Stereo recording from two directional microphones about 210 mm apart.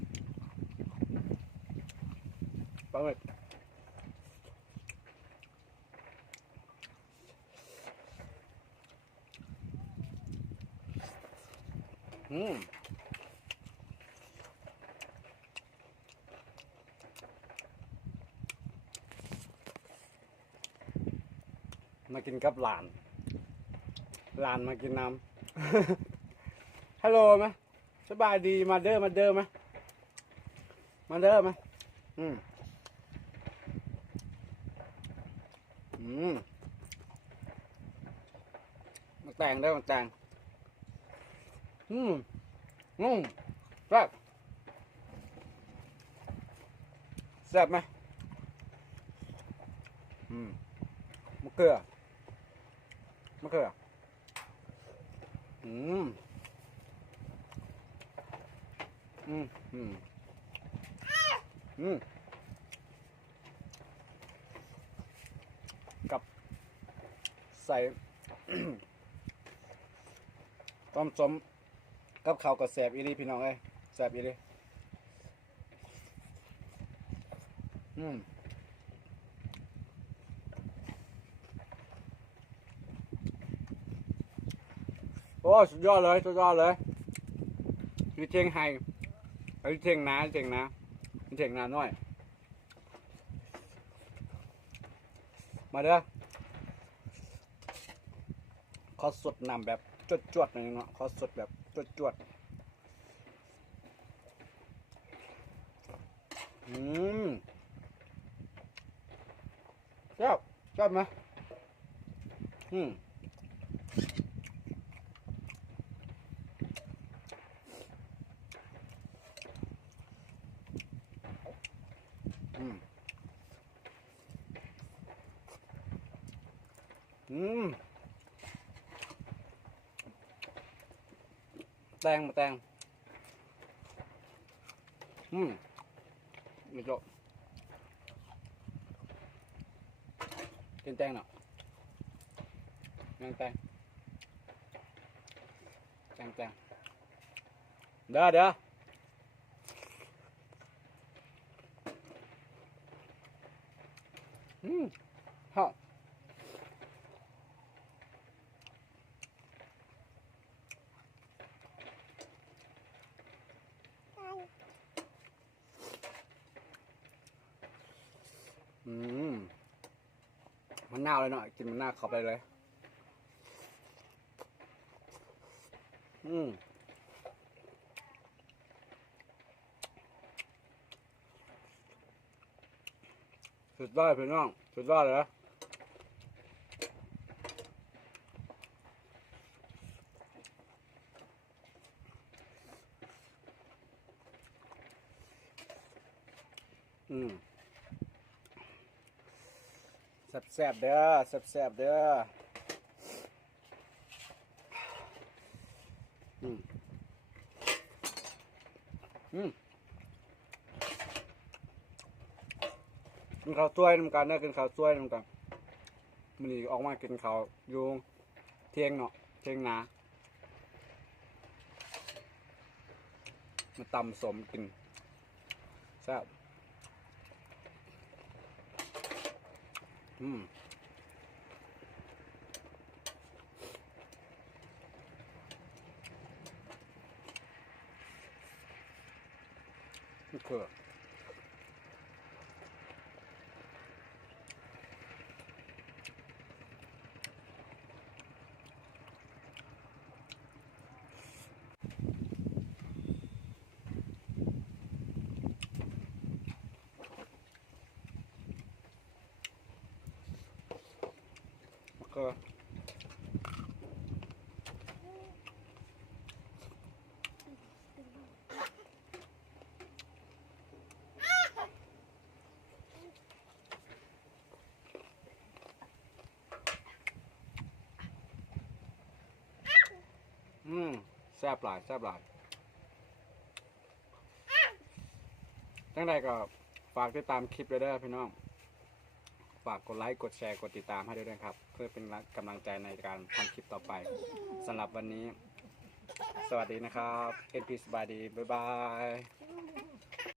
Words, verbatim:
Banget. Hmm.มากินกับหลานหลานมากินน้ำ ฮัลโหลไหมสบายดีมาเด้อมาเด้อไหมมาเด้อไหมอืมอืมมาแต่งได้มาแต่งอืมอืมแซ่บแซ่บไหมอืมมะเขือมะเขืออืมอืมอืมอืมกับใส่ ต้มส้มกับข้าวกับแสบอีรีพี่น้องเอ้ยแสบอีรีอืมโอ้สุดยอดเลยสุดยอดเลยคือเชียงไฮ้ไอ้เชียงนาเชียงนาเชียงนาน้อยมาเด้อขอสดน้ำแบบจวดๆหน่อยเนาะขอสดแบบจวดๆอืมชอบชอบไหมอืมอืมอืมแตงมาแตงอืมไม่จบกินแตงเนาะแตงแตงแตงแตงเด้อเด้ออืมฮะ อืมมันนาวเลยเนาะกินมันนาวเข้าไปเลยอืมสุดยอดพี่น้องสุดยอดเลยนะอืมแซ่บๆเด้อแซ่บๆเด้ออืมอืมกินข้าวสวยน้ำกันได้กินข้าวสวยน้ำกันมันนี่ออกมากินข้าวอยู่เที่ยงเนาะเที่ยงนามาตำสมกินแซ่บอืมนี่คือก็อืมแซ่บหลายแซ่บหลายทั้งใดก็ฝากติดตามคลิปเลยเด้อพี่น้องฝากกดไลค์กดแชร์กดติดตามให้ด้วยนะครับเพื่อเป็นกำลังใจในการทำคลิปต่อไปสำหรับวันนี้สวัสดีนะครับเอ็นพีสบายดีบ๊ายบาย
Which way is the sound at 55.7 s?
10° right (ahead or behind).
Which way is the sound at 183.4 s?
10° right (ahead or behind).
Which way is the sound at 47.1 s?
15° right (ahead or behind).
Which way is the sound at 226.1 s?
10° right (ahead or behind).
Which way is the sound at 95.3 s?
15° right (ahead or behind).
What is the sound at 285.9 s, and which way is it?
Speech, centre (ahead or behind).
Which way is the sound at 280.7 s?
5° right (ahead or behind).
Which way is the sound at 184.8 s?
10° right (ahead or behind).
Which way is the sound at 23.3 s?
15° right (ahead or behind).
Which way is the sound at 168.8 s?
15° right (ahead or behind).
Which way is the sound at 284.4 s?
30° right (ahead or behind).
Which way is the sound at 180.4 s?
10° right (ahead or behind).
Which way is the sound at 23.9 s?
15° right (ahead or behind).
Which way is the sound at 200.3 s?
15° right (ahead or behind).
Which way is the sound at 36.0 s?
20° right (ahead or behind).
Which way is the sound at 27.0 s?
10° right (ahead or behind).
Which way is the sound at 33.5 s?
55° right (ahead or behind).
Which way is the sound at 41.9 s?
10° right (ahead or behind).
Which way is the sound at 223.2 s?
10° right (ahead or behind).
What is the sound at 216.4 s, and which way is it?
Speech, 10° right (ahead or behind).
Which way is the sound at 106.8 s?
15° right (ahead or behind).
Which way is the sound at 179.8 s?
10° right (ahead or behind).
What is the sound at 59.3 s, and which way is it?
Speech, 15° right (ahead or behind).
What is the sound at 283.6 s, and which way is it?
Tick-tock, 5° right (ahead or behind).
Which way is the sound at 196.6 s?
10° right (ahead or behind).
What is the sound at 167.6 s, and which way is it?
Vehicle, 55° right (ahead or behind).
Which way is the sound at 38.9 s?
20° right (ahead or behind).